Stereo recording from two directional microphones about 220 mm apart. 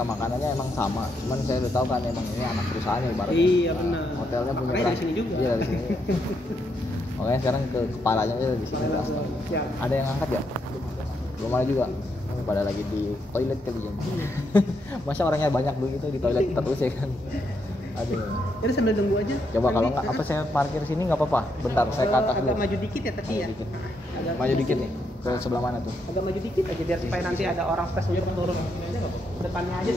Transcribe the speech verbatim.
Makanannya emang sama, cuman saya udah tahu kan emang ini anak perusahaannya ibaratnya. Iya benar. Hotelnya punya dari sini juga. Iya dari sini. Oke, sekarang ke kepalanya aja di sini. Ya. Ada yang angkat ya? Belum ada juga. Pada lagi di toilet kali ya. Masa orangnya banyak begitu di toilet terus ya kan? Aduh. Jadi sambil tunggu aja. Coba kalau nggak apa saya parkir sini nggak apa-apa. Bentar, saya ke atas dulu. Agak maju dikit ya tapi ya. Dikit. Agak maju dikit nih. Ke sebelah mana tuh? Agak maju dikit aja biar supaya nanti ada orang pas turun turun. Depannya aja.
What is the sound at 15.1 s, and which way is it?
A man's voice, 10° left (ahead or behind).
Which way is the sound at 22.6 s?
40° left (ahead or behind).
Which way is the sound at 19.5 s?
10° left (ahead or behind).